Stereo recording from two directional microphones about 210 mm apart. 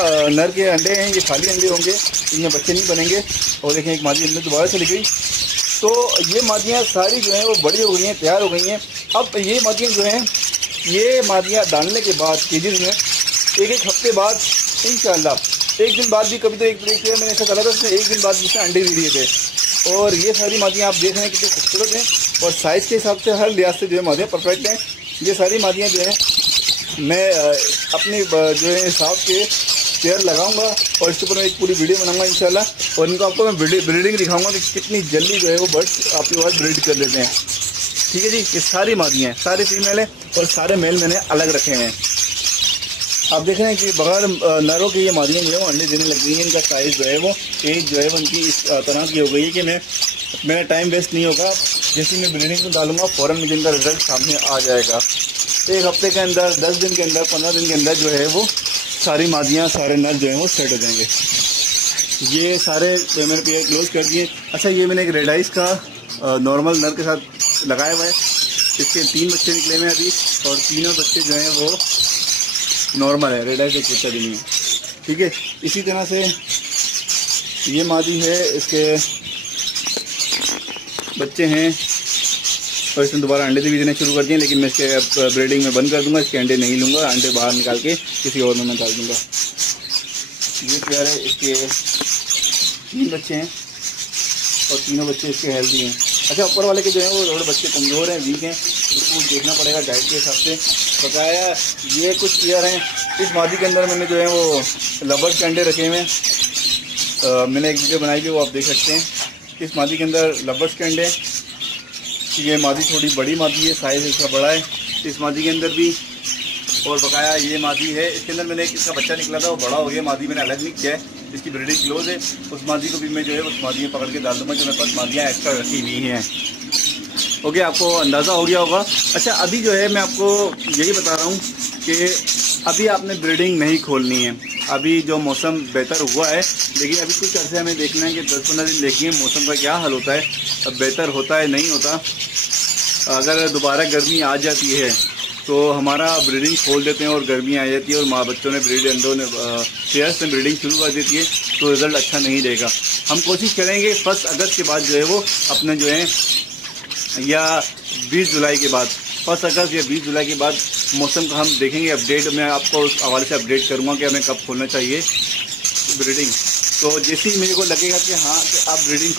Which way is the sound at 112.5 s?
5° right (ahead or behind).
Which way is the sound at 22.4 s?
5° right (ahead or behind).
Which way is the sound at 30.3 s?
20° right (ahead or behind).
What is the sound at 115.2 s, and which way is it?
Speech, 5° right (ahead or behind).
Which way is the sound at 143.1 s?
5° left (ahead or behind).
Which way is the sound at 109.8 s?
Centre (ahead or behind).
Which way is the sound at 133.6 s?
5° right (ahead or behind).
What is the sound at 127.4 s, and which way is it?
Speech, centre (ahead or behind).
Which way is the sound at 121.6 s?
Centre (ahead or behind).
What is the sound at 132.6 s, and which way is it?
Speech, 5° left (ahead or behind).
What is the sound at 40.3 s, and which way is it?
Speech, 35° right (ahead or behind).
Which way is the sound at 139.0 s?
Centre (ahead or behind).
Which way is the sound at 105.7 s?
5° right (ahead or behind).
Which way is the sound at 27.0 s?
10° right (ahead or behind).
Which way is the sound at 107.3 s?
10° right (ahead or behind).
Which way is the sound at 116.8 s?
5° right (ahead or behind).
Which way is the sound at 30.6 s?
5° right (ahead or behind).